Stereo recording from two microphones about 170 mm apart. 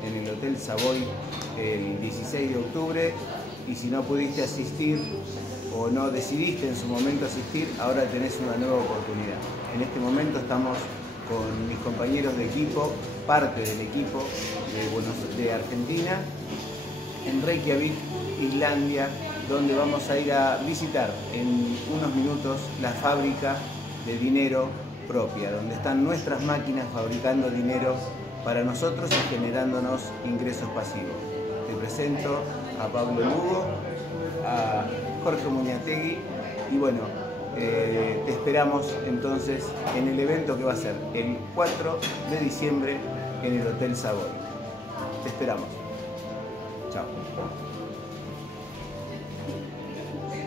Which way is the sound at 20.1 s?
20° left (ahead or behind).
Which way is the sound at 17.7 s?
15° left (ahead or behind).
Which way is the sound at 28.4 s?
20° left (ahead or behind).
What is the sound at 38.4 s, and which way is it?
Speech, 15° left (ahead or behind).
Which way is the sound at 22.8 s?
15° left (ahead or behind).